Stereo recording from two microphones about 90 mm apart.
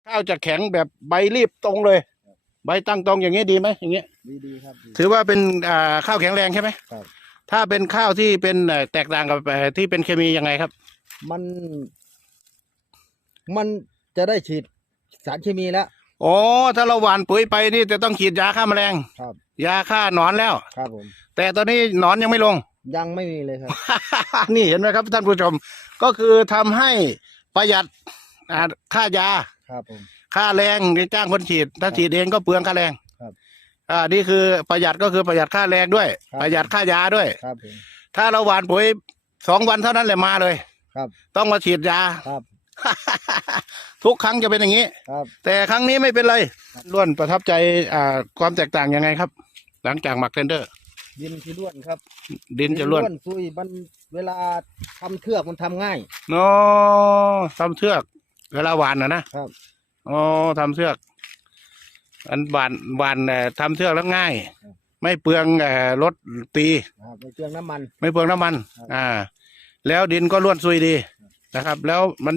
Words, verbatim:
ข้าวจะแข็งแบบใบรีบตรงเลยใบตั้งตรงอย่างนี้ดีไหมอย่างเงี้ยดีดีครับถือว่าเป็นอ่าข้าวแข็งแรงใช่ไหมครับถ้าเป็นข้าวที่เป็นแตกต่างกับที่เป็นเคมียังไงครับมันมันจะได้ฉีดสารเคมีแล้วอ๋อถ้าเราหว่านปุ๋ยไปนี่จะต้องฉีดยาฆ่าแมลงครับยาฆ่าหนอนแล้วครับผมแต่ตอนนี้หนอนยังไม่ลงยังไม่มีเลยครับ นี่เห็นไหมครับท่านผู้ชมก็คือทำให้ประหยัดค่ายาครับผมค่าแรงจ้างคนฉีดถ้าฉีดเองก็เปลืองค่าแรงครับอ่านี่คือประหยัดก็คือประหยัดค่าแรงด้วยประหยัดค่ายาด้วยครับผมถ้าเราหว่านปุ๋ยสองวันเท่านั้นแหละมาเลยครับต้องมาฉีดยาครับ ทุกครั้งจะเป็นอย่างนี้ครับแต่ครั้งนี้ไม่เป็นไรล้วนประทับใจอ่าความแตกต่างยังไงครับหลังจากหมักเทนเดอร์ดินจะล้วนครับดินจะล้วนซุยมันเวลาทำเทือกมันทำง่ายเนาะทำเทือกเวลาหวานนะนะครับอ๋อทำเทือกอันหวานหวานทำเทือกแล้วง่ายไม่เปลืองรถตีไม่เปลืองน้ำมันไม่เปลืองน้ำมันอ่าแล้วดินก็ล้วนซุยดีนะครับแล้วมัน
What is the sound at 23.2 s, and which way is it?
Speech, 10° right (ahead or behind).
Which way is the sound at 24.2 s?
40° right (ahead or behind).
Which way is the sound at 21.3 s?
5° right (ahead or behind).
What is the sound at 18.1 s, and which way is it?
Speech, 20° right (ahead or behind).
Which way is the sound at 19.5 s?
20° right (ahead or behind).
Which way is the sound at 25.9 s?
55° right (ahead or behind).